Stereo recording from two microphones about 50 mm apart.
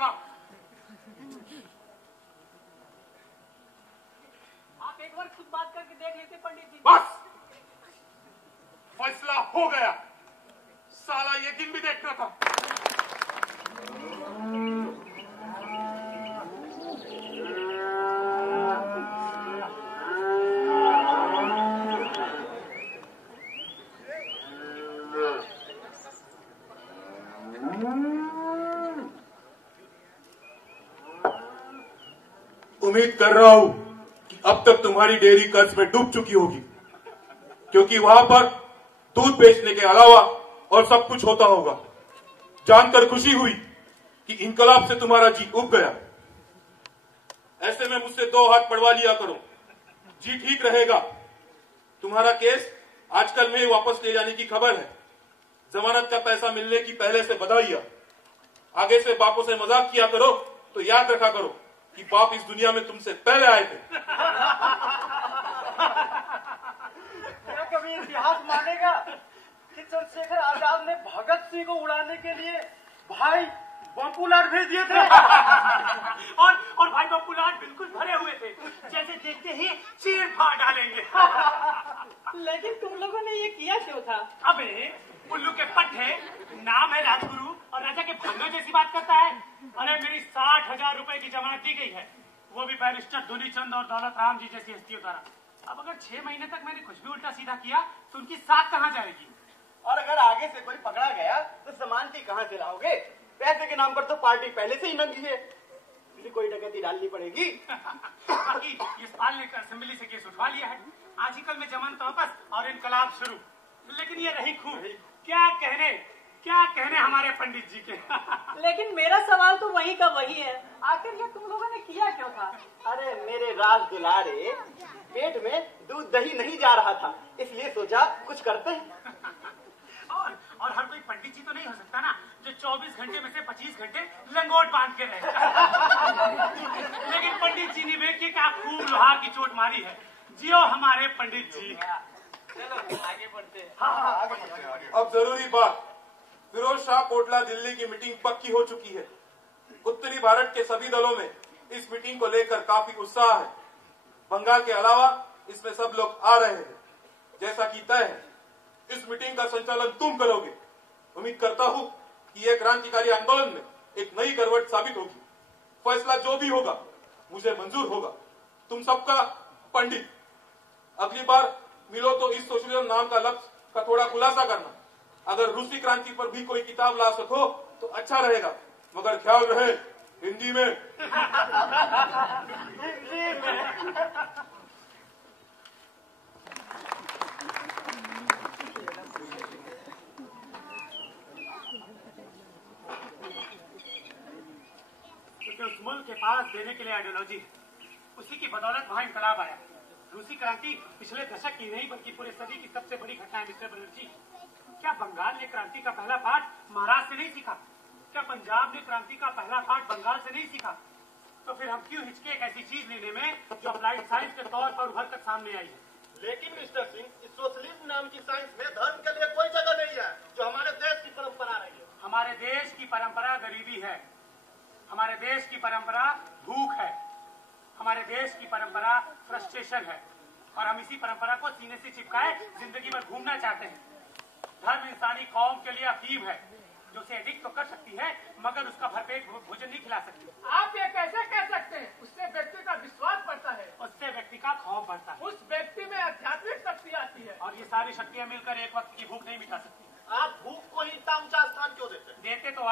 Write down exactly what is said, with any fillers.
आप एक बार खुद बात करके देख लेते पंडित जी। बस फैसला हो गया। साला ये दिन भी देखना था। उम्मीद कर रहा हूं कि अब तक तुम्हारी डेयरी कर्ज में डूब चुकी होगी, क्योंकि वहां पर दूध बेचने के अलावा और सब कुछ होता होगा। जानकर खुशी हुई कि इनकलाब से तुम्हारा जी उब गया। ऐसे में मुझसे दो हाथ पड़वा लिया करो, जी ठीक रहेगा। तुम्हारा केस आजकल में वापस ले जाने की खबर है। जमानत का पैसा मिलने की पहले से बधाइयां। आगे से बापों से मजाक किया करो तो याद रखा करो कि बाप इस दुनिया में तुमसे पहले आए थे। क्या कभी इतिहास मानेगा कि चंद्रशेखर आजाद ने भगत सिंह को उड़ाने के लिए भाई बंपूलाट भेज दिए थे? और और भाई बंपूलाट बिल्कुल भरे हुए थे, जैसे देखते ही चीर फाड़ डालेंगे। लेकिन तुम लोगों ने ये किया क्यों था? अबे उल्लू के पट्टे, नाम है राजगुरु और राजा के भंगो जैसी बात करता है। अरे मेरी साठ हजार रुपए की जमानत दी गई है, वो भी बैरिस्टर दुनीचंद और दौलत राम जी जैसी हस्तियों द्वारा। अब अगर छह महीने तक मैंने कुछ भी उल्टा सीधा किया तो उनकी साथ कहाँ जाएगी? और अगर आगे से कोई पकड़ा गया तो जमानती कहाँ से लाओगे? पैसे के नाम पर तो पार्टी पहले से ही नंगी है, इसलिए कोई डकैती डालनी पड़ेगी। बाकी यशपाल ने असेंबली से केस उठवा लिया है। आज ही कल में जमानत वापस और इनकलाब शुरू। लेकिन ये रही खूब, क्या कहने क्या कहने हमारे पंडित जी के। लेकिन मेरा सवाल तो वही का वही है, आखिर ये तुम लोगों ने किया क्यों था? अरे मेरे राज दुलारे, पेट में दूध दही नहीं जा रहा था, इसलिए सोचा कुछ करते हैं। और और हर कोई पंडित जी तो नहीं हो सकता ना, जो चौबीस घंटे में से पच्चीस घंटे लंगोट बांध के रहे। लेकिन पंडित जी ने देखिए क्या खूब लोहा की चोट मारी है। जियो हमारे पंडित जी। चलो आगे बढ़ते हैं। हाँ, हाँ, आगे बढ़ते हैं। अब जरूरी बात, फिरोज शाह कोटला दिल्ली की मीटिंग पक्की हो चुकी है। उत्तरी भारत के सभी दलों में इस मीटिंग को लेकर काफी उत्साह है। बंगाल के अलावा इसमें सब लोग आ रहे हैं। जैसा कि तय है, इस मीटिंग का संचालन तुम करोगे। उम्मीद करता हूं कि यह क्रांतिकारी आंदोलन में एक नई करवट साबित होगी। फैसला जो भी होगा मुझे मंजूर होगा। तुम सबका पंडित। अगली बार मिलो तो इस सोशलिज्म नाम का लफ्ज का थोड़ा खुलासा करना। अगर रूसी क्रांति पर भी कोई किताब ला सको तो अच्छा रहेगा, मगर ख्याल रहे हिंदी में। हिंदी में। उस मुल्क के पास देने के लिए आइडियोलॉजी है, उसी की बदौलत वहाँ इनकलाब आया। रूसी क्रांति पिछले दशक की नहीं बल्कि पूरे सदी की सबसे बड़ी घटना है मिस्टर बनर्जी। क्या बंगाल ने क्रांति का पहला पाठ महाराष्ट्र से नहीं सीखा? क्या पंजाब ने क्रांति का पहला पाठ बंगाल से नहीं सीखा? तो फिर हम क्यों हिचके एक ऐसी चीज लेने में जो अप्लाइड साइंस के तौर पर उभर कर सामने आई है? लेकिन मिस्टर सिंह, इस सोशलिज्म नाम की साइंस में धर्म के लिए कोई जगह नहीं है, जो हमारे देश की परंपरा रही है। हमारे देश की परंपरा गरीबी है, हमारे देश की परंपरा भूख है, हमारे देश की परंपरा फ्रस्ट्रेशन है, और हम इसी परंपरा को सीने से चिपकाए जिंदगी भर घूमना चाहते हैं। धर्म इंसानी कौम के लिए अफीम है, जो उसे एडिक्ट तो कर सकती है मगर उसका भरपेट भोजन नहीं खिला सकती। आप ये कैसे कह सकते हैं? उससे व्यक्ति का विश्वास बढ़ता है, उससे व्यक्ति का खौफ बढ़ता है, उस व्यक्ति में आध्यात्मिक शक्ति आती है, और ये सारी शक्तियाँ मिलकर एक वक्त की भूख नहीं मिटा सकती। आप भूख को ही इतना ऊंचा स्थान क्यों देते हैं? देते तो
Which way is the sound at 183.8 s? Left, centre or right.
Left.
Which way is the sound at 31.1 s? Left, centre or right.
Left.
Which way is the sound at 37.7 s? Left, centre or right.
Left.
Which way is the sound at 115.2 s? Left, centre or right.
Left.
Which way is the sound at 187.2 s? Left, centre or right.
Right.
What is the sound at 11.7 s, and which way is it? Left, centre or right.
Speech, left.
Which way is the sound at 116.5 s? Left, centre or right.
Left.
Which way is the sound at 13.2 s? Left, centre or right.
Left.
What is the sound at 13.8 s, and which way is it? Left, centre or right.
Livestock, left.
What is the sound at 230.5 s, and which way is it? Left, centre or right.
A woman's voice, left.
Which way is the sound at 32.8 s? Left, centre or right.
Left.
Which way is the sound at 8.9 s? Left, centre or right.
Left.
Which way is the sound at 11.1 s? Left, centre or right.
Left.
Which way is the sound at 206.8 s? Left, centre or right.
Left.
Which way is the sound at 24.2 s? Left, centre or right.
Left.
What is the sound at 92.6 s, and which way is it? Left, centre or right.
A man's voice, left.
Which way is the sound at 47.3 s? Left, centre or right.
Left.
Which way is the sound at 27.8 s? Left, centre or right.
Left.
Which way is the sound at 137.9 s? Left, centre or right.
Left.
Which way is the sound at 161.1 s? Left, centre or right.
Left.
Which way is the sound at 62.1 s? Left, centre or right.
Left.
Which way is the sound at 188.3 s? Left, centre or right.
Left.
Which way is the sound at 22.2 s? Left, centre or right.
Left.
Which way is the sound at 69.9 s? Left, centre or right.
Left.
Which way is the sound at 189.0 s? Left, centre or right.
Left.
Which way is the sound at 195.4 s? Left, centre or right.
Left.